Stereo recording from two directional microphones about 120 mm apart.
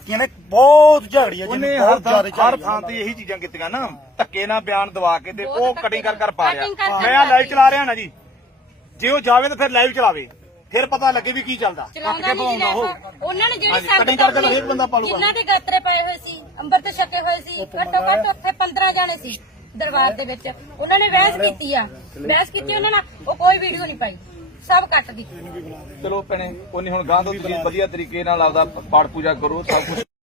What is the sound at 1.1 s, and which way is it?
A man's voice, 40° left (ahead or behind).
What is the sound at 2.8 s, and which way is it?
Speech, centre (ahead or behind).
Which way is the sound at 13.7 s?
30° left (ahead or behind).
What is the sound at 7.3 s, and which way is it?
A man's voice, 25° left (ahead or behind).